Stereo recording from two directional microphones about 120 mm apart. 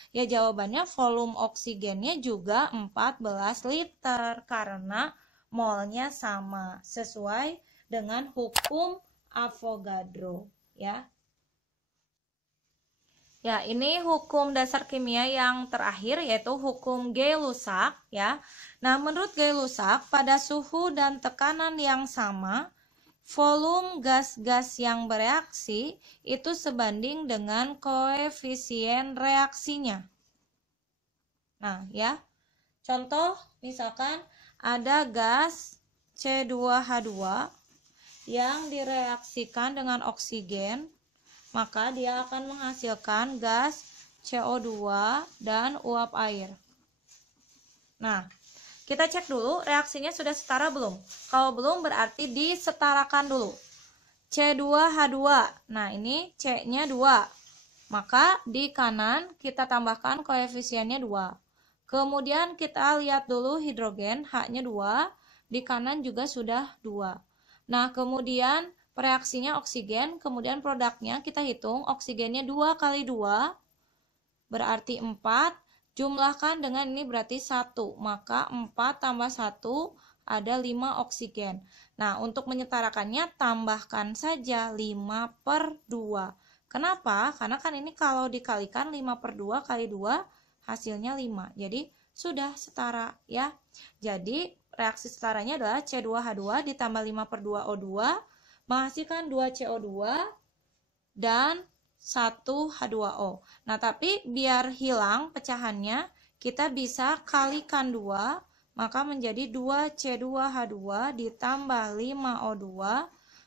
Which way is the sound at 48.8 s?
20° right (ahead or behind).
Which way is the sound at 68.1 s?
40° right (ahead or behind).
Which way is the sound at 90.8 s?
35° right (ahead or behind).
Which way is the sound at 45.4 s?
40° right (ahead or behind).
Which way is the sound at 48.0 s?
40° right (ahead or behind).